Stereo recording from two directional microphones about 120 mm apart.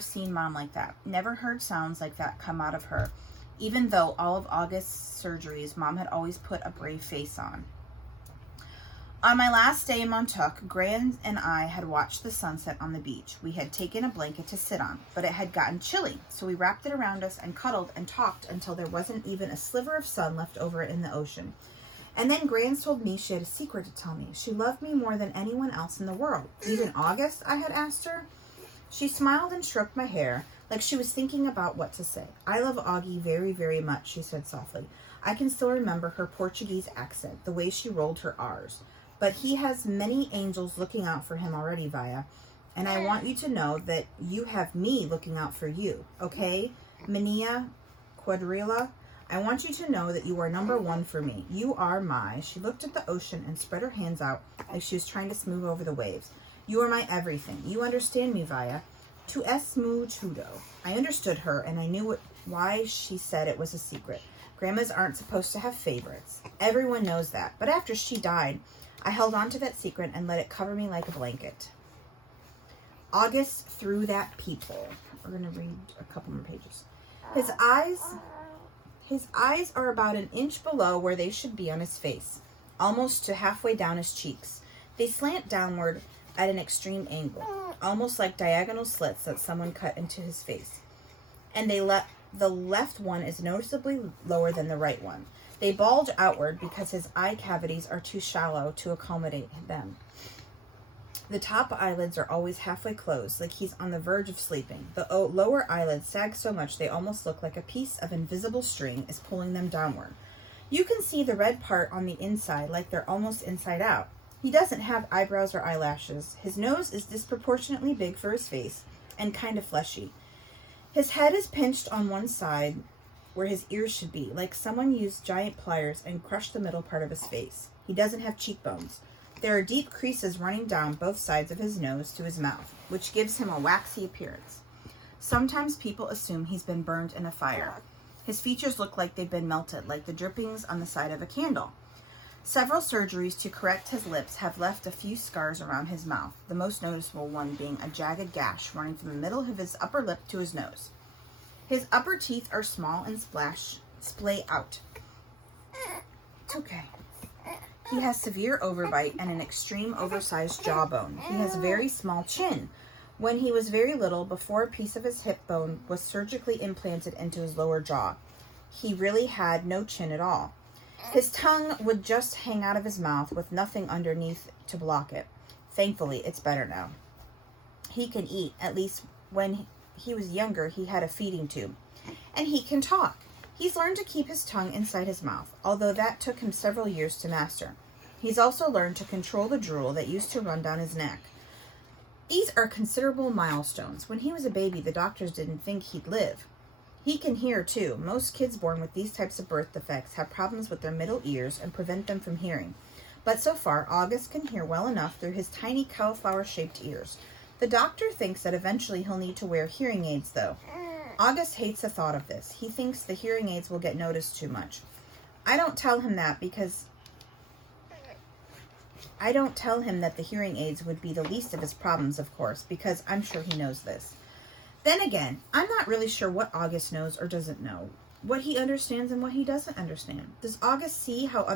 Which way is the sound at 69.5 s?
25° right (ahead or behind).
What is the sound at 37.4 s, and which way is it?
Speech, 25° right (ahead or behind).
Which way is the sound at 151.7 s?
25° right (ahead or behind).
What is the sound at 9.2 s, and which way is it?
A woman's voice, 25° right (ahead or behind).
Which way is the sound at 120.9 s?
25° right (ahead or behind).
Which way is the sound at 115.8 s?
25° right (ahead or behind).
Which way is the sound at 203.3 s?
25° right (ahead or behind).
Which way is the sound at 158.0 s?
25° right (ahead or behind).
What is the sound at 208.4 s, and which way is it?
Speech, 25° right (ahead or behind).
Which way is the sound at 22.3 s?
25° right (ahead or behind).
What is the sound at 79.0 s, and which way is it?
A woman's voice, 25° right (ahead or behind).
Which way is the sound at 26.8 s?
25° right (ahead or behind).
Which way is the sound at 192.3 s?
25° right (ahead or behind).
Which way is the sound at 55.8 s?
25° right (ahead or behind).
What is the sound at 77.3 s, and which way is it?
A woman's voice, 30° right (ahead or behind).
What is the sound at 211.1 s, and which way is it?
A woman's voice, 25° right (ahead or behind).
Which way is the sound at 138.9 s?
25° right (ahead or behind).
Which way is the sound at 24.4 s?
25° right (ahead or behind).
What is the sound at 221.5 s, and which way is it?
Speech, 25° right (ahead or behind).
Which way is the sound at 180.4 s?
25° right (ahead or behind).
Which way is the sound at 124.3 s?
25° right (ahead or behind).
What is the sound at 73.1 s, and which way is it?
A woman's voice, 25° right (ahead or behind).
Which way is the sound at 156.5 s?
25° right (ahead or behind).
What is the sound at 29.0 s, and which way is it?
Speech, 25° right (ahead or behind).